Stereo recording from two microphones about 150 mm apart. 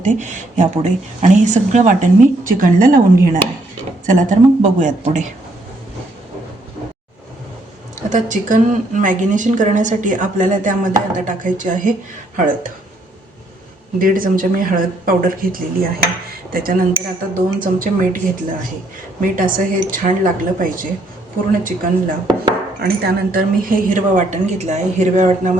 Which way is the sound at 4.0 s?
60° right (ahead or behind).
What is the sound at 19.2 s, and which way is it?
A woman's voice, 65° right (ahead or behind).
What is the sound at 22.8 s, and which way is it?
A woman's voice, 80° right.